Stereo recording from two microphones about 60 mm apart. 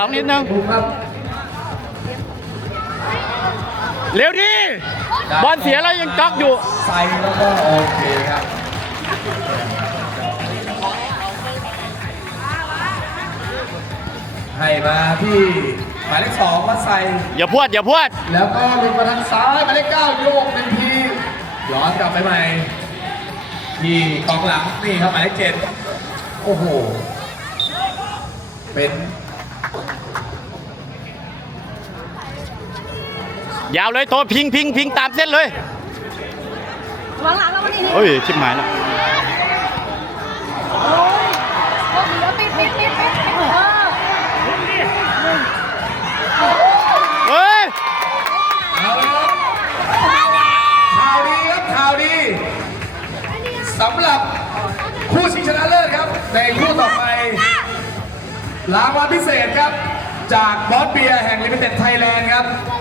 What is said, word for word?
สองนิดนึงเร็วดิบอลเสียแล้วยังจ็อกอยู่ใส่แล้วก็โอเคครับให้มาที่หมายเลขสองมาใส่อย่าพวดอย่าพวดแล้วก็ลงมาทางซ้ายหมายเลขเก้าโยกเป็นทีย้อนกลับไปใหม่ที่กองหลังนี่ครับหมายเลขเจ็ดโอ้โหเป็นยาวเลยโทษพิงพิงพิงตามเส้นเลยหลังหลังแล้ววันนี้เฮ้ยชิบหายแล้วปิดปิดปิดปิดเฮ้ยข่าวดีครับข่าวดีสำหรับผู้ชิงชนะเลิศครับในคู่ต่อไปรางวัลพิเศษครับจากบอสเบียร์แห่งลิมิเต็ดไทยแลนด์ครับ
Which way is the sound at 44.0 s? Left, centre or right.
Left.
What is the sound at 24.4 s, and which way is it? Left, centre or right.
A man's voice, left.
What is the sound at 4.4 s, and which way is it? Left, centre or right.
Speech, left.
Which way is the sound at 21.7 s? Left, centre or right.
Left.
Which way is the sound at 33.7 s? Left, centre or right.
Centre.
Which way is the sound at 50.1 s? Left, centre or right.
Centre.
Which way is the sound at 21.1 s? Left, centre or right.
Left.